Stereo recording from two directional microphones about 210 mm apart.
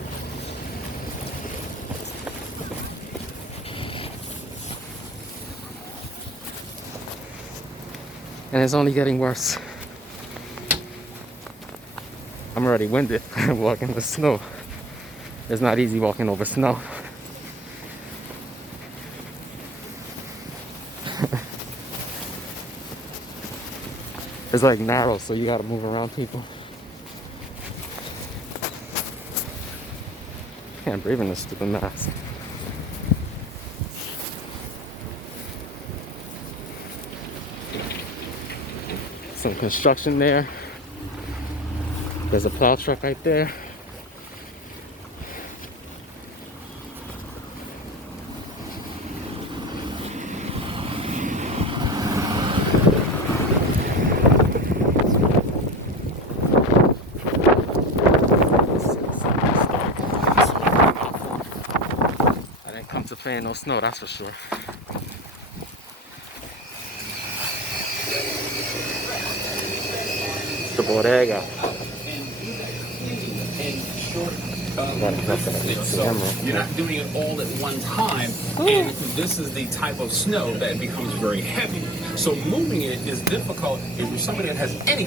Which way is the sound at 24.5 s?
15° left (ahead or behind).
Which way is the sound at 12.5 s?
10° left (ahead or behind).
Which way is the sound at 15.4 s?
Centre (ahead or behind).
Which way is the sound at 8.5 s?
Centre (ahead or behind).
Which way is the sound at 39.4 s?
40° left (ahead or behind).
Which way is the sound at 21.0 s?
20° right (ahead or behind).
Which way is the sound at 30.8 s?
5° left (ahead or behind).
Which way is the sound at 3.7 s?
25° left (ahead or behind).